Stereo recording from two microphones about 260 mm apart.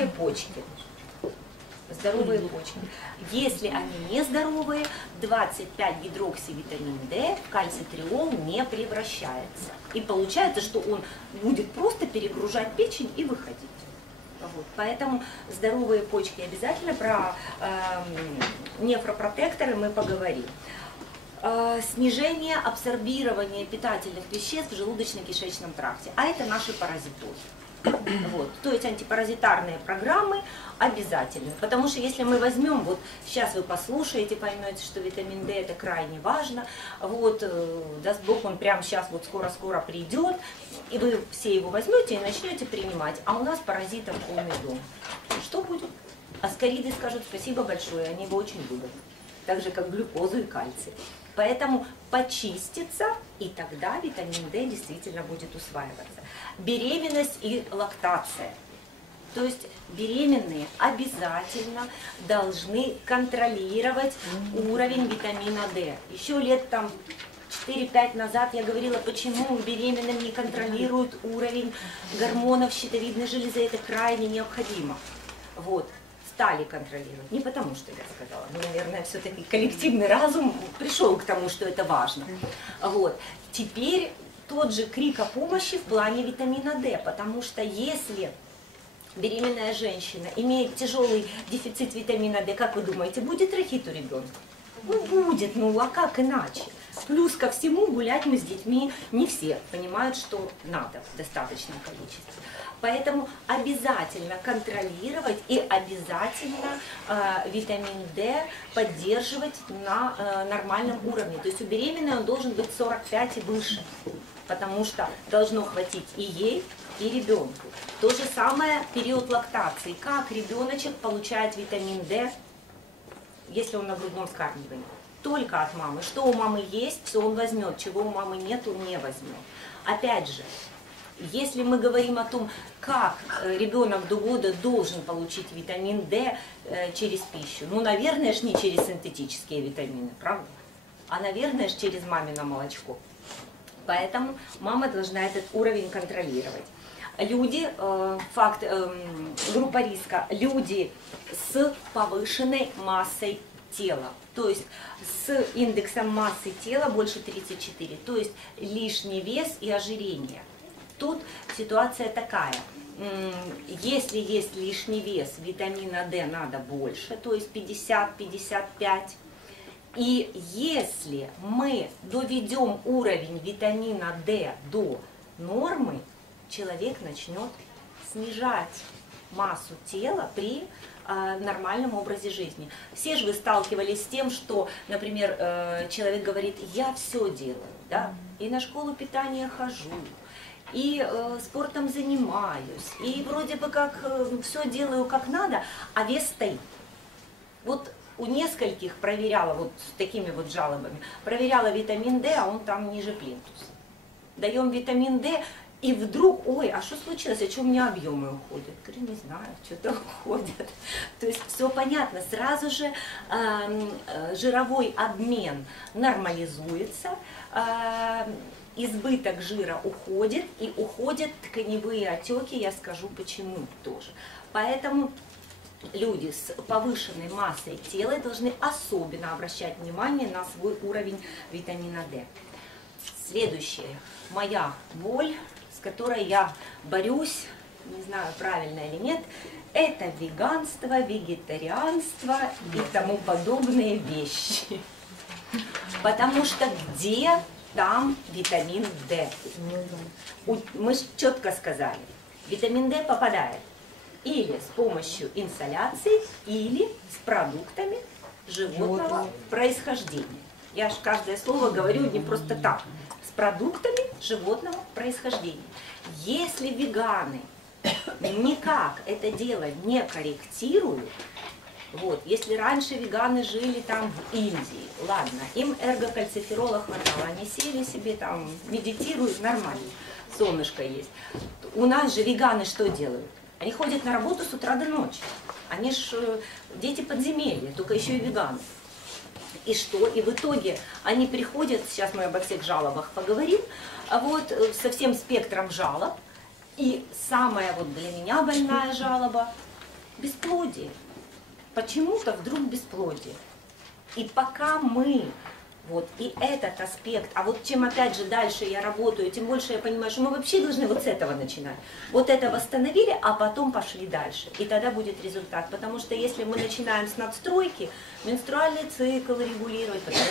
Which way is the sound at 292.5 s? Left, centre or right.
Centre.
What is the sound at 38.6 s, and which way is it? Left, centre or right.
A woman's voice, centre.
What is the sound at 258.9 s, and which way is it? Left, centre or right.
A woman's voice, centre.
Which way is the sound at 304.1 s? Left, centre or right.
Centre.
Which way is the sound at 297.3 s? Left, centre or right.
Centre.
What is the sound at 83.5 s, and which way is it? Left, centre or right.
Speech, centre.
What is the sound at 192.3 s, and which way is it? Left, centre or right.
Speech, centre.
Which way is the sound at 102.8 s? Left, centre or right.
Centre.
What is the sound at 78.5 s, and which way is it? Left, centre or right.
Speech, centre.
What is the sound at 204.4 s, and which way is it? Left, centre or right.
Speech, centre.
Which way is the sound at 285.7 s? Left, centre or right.
Centre.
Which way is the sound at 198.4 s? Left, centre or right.
Centre.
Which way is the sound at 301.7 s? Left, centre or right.
Centre.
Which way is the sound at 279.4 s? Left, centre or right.
Centre.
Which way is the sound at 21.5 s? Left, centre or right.
Centre.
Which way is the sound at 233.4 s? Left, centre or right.
Centre.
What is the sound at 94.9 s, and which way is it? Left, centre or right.
A woman's voice, centre.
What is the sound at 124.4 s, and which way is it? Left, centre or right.
A woman's voice, centre.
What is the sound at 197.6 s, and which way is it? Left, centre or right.
Speech, centre.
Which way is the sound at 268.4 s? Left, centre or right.
Centre.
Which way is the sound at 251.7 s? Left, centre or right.
Centre.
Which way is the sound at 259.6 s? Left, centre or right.
Centre.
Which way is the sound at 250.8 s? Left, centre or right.
Centre.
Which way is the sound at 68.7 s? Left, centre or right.
Centre.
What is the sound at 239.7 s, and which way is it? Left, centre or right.
A woman's voice, centre.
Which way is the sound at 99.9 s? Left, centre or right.
Centre.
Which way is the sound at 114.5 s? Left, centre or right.
Centre.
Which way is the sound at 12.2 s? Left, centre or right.
Centre.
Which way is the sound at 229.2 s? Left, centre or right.
Centre.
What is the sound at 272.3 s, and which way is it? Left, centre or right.
A woman's voice, centre.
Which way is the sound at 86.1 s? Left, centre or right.
Left.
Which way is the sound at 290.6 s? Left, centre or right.
Centre.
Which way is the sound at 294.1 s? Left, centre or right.
Centre.